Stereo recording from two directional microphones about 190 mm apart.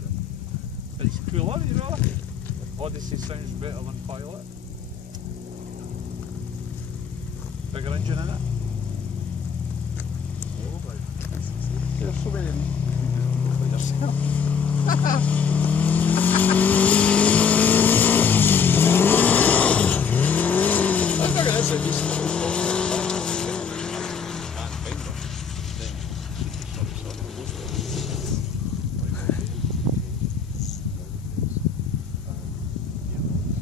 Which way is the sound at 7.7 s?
30° right (ahead or behind).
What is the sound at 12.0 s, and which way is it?
Speech, 5° left (ahead or behind).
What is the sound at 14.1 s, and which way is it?
Vehicle, 10° left (ahead or behind).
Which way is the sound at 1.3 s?
30° right (ahead or behind).